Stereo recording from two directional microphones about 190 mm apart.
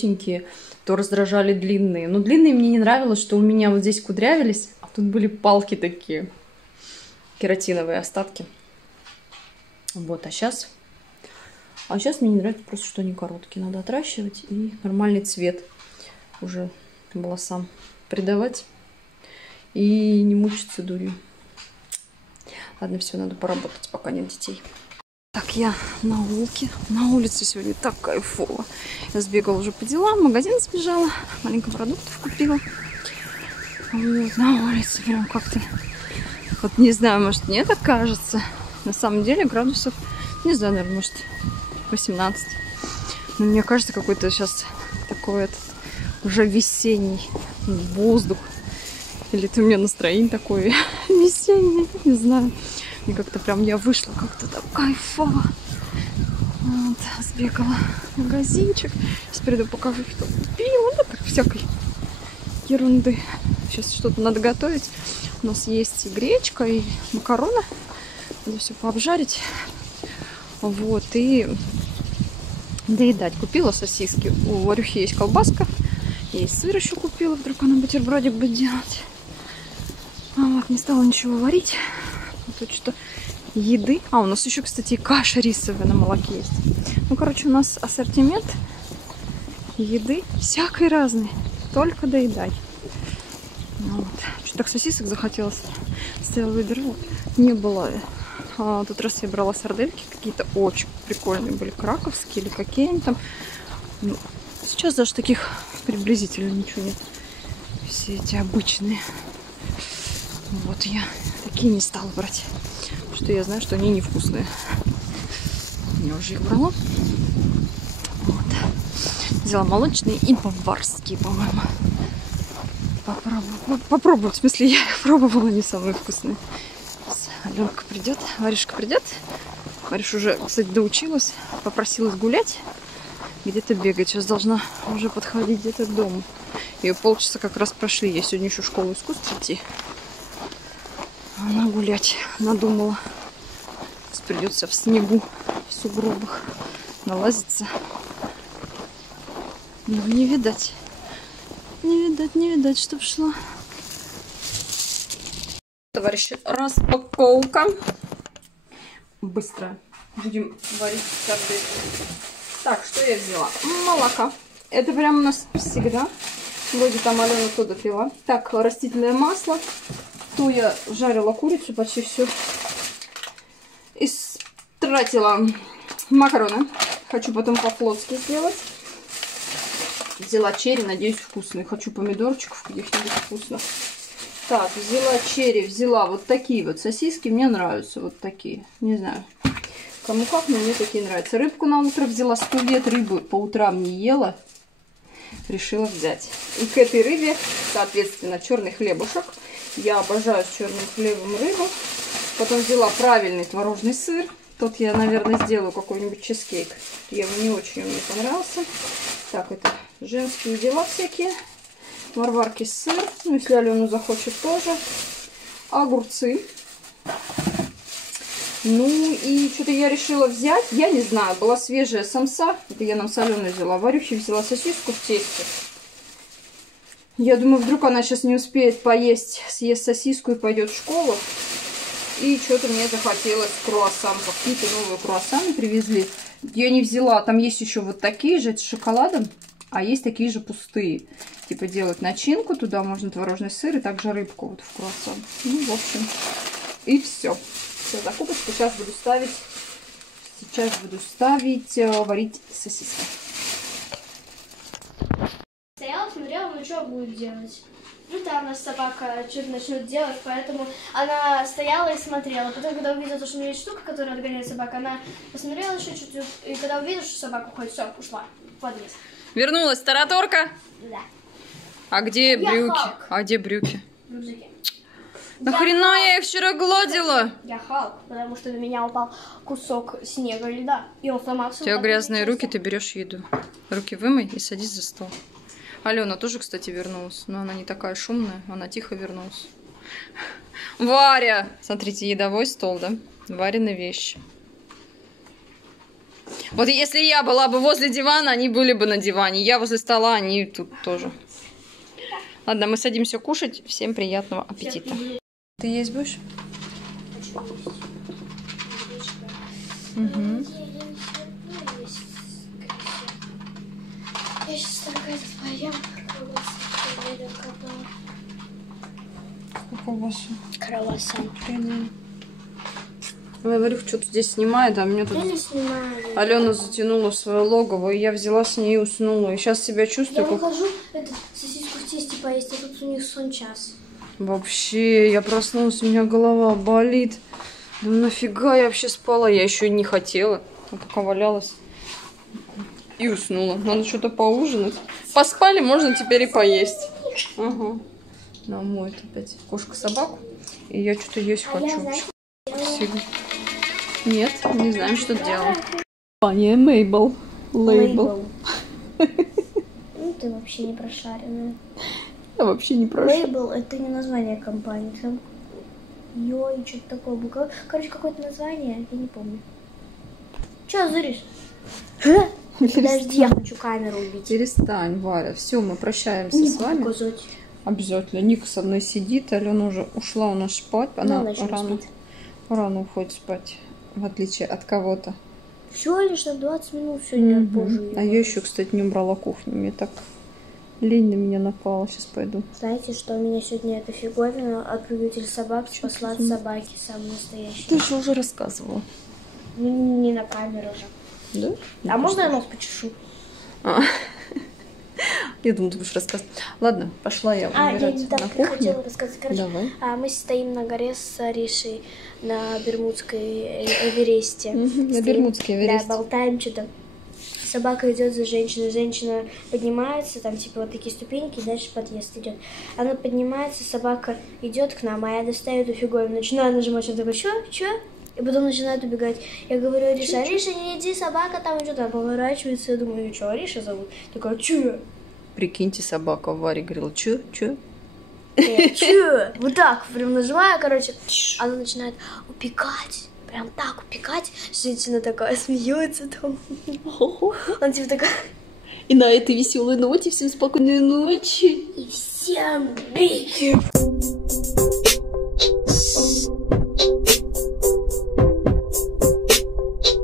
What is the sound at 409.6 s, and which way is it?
A woman's voice, 5° right (ahead or behind).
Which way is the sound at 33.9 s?
10° left (ahead or behind).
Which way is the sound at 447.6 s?
10° left (ahead or behind).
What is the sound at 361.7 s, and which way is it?
Speech, 20° right (ahead or behind).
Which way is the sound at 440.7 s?
10° left (ahead or behind).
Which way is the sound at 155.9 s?
10° right (ahead or behind).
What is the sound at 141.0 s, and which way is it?
Speech, 10° left (ahead or behind).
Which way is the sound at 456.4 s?
Centre (ahead or behind).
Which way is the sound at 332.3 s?
20° right (ahead or behind).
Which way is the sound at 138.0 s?
5° left (ahead or behind).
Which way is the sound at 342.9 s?
5° right (ahead or behind).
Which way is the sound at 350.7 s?
5° right (ahead or behind).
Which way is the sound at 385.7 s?
10° left (ahead or behind).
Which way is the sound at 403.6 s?
5° left (ahead or behind).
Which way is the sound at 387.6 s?
15° right (ahead or behind).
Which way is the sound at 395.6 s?
15° right (ahead or behind).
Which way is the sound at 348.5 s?
25° right (ahead or behind).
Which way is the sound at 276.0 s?
Centre (ahead or behind).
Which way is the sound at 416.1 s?
10° right (ahead or behind).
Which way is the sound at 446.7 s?
35° left (ahead or behind).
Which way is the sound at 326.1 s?
5° right (ahead or behind).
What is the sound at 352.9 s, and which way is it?
Music, 50° left (ahead or behind).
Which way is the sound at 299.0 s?
Centre (ahead or behind).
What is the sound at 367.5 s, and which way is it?
Speech, 10° left (ahead or behind).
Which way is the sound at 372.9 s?
5° left (ahead or behind).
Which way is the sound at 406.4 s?
Centre (ahead or behind).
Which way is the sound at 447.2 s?
10° right (ahead or behind).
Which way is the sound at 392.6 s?
15° left (ahead or behind).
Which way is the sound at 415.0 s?
45° left (ahead or behind).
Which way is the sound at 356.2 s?
5° right (ahead or behind).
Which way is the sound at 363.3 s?
15° left (ahead or behind).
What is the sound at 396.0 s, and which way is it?
Speech, 10° left (ahead or behind).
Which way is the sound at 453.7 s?
Centre (ahead or behind).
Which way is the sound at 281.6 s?
Centre (ahead or behind).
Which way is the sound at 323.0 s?
15° right (ahead or behind).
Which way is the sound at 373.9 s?
15° right (ahead or behind).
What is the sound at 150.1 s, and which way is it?
Speech, 5° left (ahead or behind).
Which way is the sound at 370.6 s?
10° left (ahead or behind).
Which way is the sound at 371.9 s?
10° left (ahead or behind).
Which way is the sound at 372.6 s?
15° right (ahead or behind).